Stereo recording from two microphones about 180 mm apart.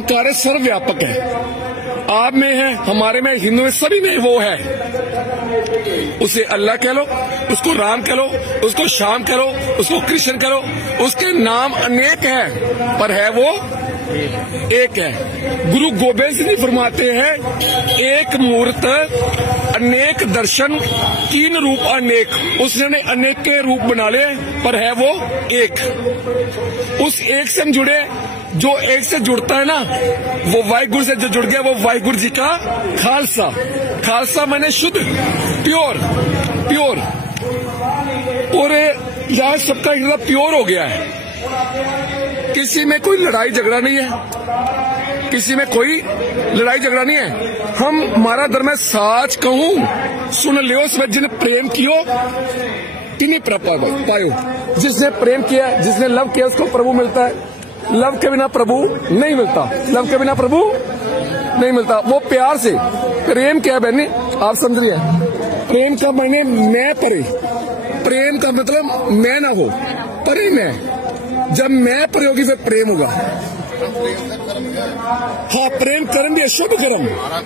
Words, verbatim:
कार्य सर्वव्यापक है। आप में है, हमारे में, हिंदू में, सभी में वो है। उसे अल्लाह कह लो, उसको राम कह लो, उसको श्याम कह लो, उसको कृष्ण कह लो, उसके नाम अनेक हैं पर है वो एक है। गुरु गोबिंद सिंह जी फरमाते हैं एक मूर्त अनेक दर्शन तीन रूप अनेक। उसने अनेक के रूप बना ले पर है वो एक। उस एक से हम जुड़े, जो एक से जुड़ता है ना वो वाहिगुरु से जो जुड़ गया वो वाहिगुरु जी का खालसा। खालसा माने शुद्ध, प्योर प्योर। और यहाँ सबका हृदय प्योर हो गया है। किसी में कोई लड़ाई झगड़ा नहीं है, किसी में कोई लड़ाई झगड़ा नहीं है। हम हमारा धर्म है साच कहूं सुन लियो, जिन्हें प्रेम कियो तिन्हें पायो। जिसने प्रेम किया, जिसने लव किया उसको प्रभु मिलता है। लव के बिना प्रभु नहीं मिलता, लव के बिना प्रभु नहीं मिलता। वो प्यार से प्रेम क्या है बहने, आप समझ रही है। प्रेम का मायने मैं परे, प्रेम का मतलब मैं ना हो, परे मैं। जब मैं परे होगी फिर प्रेम होगा। हाँ, प्रेम कर्म भी है, शुभ कर्म।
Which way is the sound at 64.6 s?
20° right (ahead or behind).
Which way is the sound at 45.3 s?
25° right (ahead or behind).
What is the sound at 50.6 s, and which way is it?
Speech, 45° right (ahead or behind).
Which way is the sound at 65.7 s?
40° right (ahead or behind).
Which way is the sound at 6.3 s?
30° right (ahead or behind).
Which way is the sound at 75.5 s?
45° right (ahead or behind).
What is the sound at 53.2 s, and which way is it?
Speech, 60° right (ahead or behind).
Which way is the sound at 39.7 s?
40° right (ahead or behind).